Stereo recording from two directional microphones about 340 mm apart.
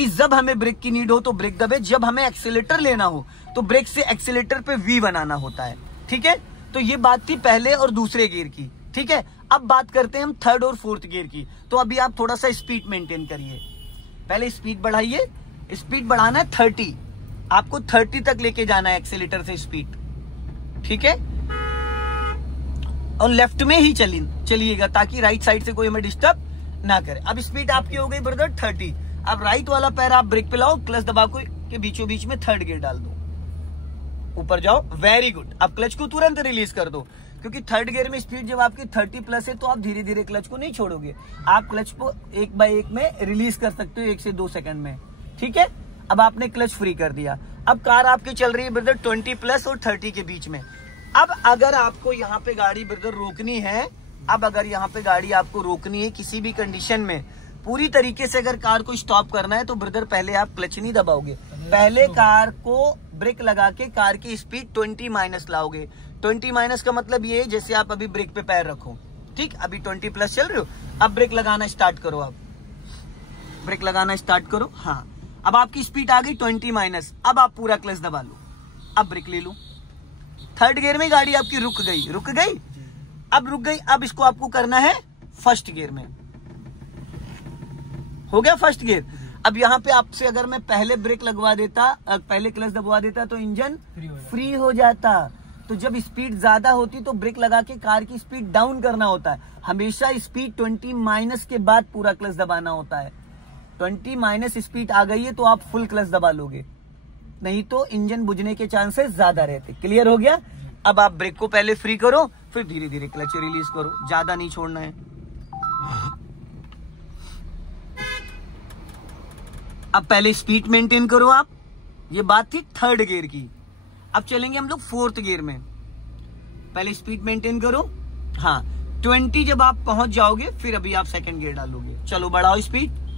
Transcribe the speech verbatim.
जब हमें ब्रेक की नीड हो तो ब्रेक दबे, जब हमें एक्सीलेटर लेना हो तो ब्रेक से एक्सीलेटर पे वी बनाना होता है। ठीक है, तो ये बात थी पहले और दूसरे गियर की। ठीक है, अब बात करते हैं हम थर्ड और फोर्थ गियर की। तो अभी आप थोड़ा सा स्पीड मेंटेन करिए, पहले स्पीड बढ़ाइए। स्पीड बढ़ाना है थर्टी, आपको थर्टी तक लेके जाना है एक्सीलेटर से स्पीड। ठीक है, और लेफ्ट में ही चली चलिएगा ताकि राइट साइड से कोई हमें डिस्टर्ब ना करे। अब स्पीड आपकी हो गई ब्रदर थर्टी। अब राइट वाला पैर आप ब्रेक पे लाओ, क्लच दबा के बीचों बीच में थर्ड गियर डाल दो, ऊपर जाओ। Very good. अब क्लच को तुरंत रिलीज कर दो, क्योंकि थर्ड गियर में स्पीड जब आपकी थर्टी प्लस है तो आप धीरे धीरे क्लच को नहीं छोड़ोगे, आप क्लच को एक बाय एक में रिलीज कर सकते हो, एक से दो सेकंड में। ठीक है, अब आपने क्लच फ्री कर दिया। अब कार आपकी चल रही है ब्रदर ट्वेंटी प्लस और थर्टी के बीच में। अब अगर आपको यहाँ पे गाड़ी ब्रदर रोकनी है, अब अगर यहाँ पे गाड़ी आपको रोकनी है किसी भी कंडीशन में, पूरी तरीके से अगर कार को स्टॉप करना है तो ब्रदर पहले आप क्लच नहीं दबाओगे, पहले कार को ब्रेक लगा के कार की स्पीड ट्वेंटी माइनस लाओगे। ट्वेंटी माइनस का मतलब ये है जैसे आप अभी ब्रेक पे पैर रखो, ठीक, अभी ट्वेंटी प्लस चल रहे हो, अब ब्रेक लगाना स्टार्ट करो, आप ब्रेक लगाना स्टार्ट करो। हाँ, अब आपकी स्पीड आ गई ट्वेंटी माइनस, अब आप पूरा क्लच दबा लो, अब ब्रेक ले लो। थर्ड गियर में गाड़ी आपकी रुक गई, रुक गई, अब रुक गई। अब इसको आपको करना है फर्स्ट गियर में, हो गया फर्स्ट गियर। अब यहाँ पे आपसे अगर मैं पहले ब्रेक लगवा देता, पहले क्लच दबवा देता तो इंजन फ्री हो, फ्री हो जाता। तो जब स्पीड ज्यादा होती तो ब्रेक लगा के कार की स्पीड डाउन करना होता है। हमेशा स्पीड ट्वेंटी माइनस के बाद पूरा क्लच दबाना होता है। ट्वेंटी माइनस स्पीड आ गई है तो आप फुल क्लच दबा लोगे, नहीं तो इंजन बुझने के चांसेस ज्यादा रहते। क्लियर हो गया। अब आप ब्रेक को पहले फ्री करो, फिर धीरे धीरे क्लच रिलीज करो, ज्यादा नहीं छोड़ना है। अब पहले स्पीड मेंटेन करो आप, ये बात थी थर्ड गियर की। अब चलेंगे हम लोग फोर्थ गियर में। पहले स्पीड मेंटेन करो, हाँ, ट्वेंटी जब आप पहुंच जाओगे फिर अभी आप सेकंड गियर डालोगे। चलो बढ़ाओ स्पीड।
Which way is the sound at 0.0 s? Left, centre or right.
Centre.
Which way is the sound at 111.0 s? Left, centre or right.
Centre.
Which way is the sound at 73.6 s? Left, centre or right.
Centre.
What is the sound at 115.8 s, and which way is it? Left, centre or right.
Music, centre.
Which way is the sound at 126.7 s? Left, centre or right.
Centre.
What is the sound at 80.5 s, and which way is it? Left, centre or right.
A man's voice, centre.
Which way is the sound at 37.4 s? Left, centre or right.
Centre.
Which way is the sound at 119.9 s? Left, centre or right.
Centre.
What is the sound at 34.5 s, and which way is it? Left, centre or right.
Speech, centre.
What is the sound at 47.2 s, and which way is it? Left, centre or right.
A man's voice, centre.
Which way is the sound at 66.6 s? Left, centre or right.
Centre.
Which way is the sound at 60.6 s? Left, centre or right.
Centre.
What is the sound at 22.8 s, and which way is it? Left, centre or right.
Speech, centre.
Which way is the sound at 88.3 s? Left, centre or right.
Centre.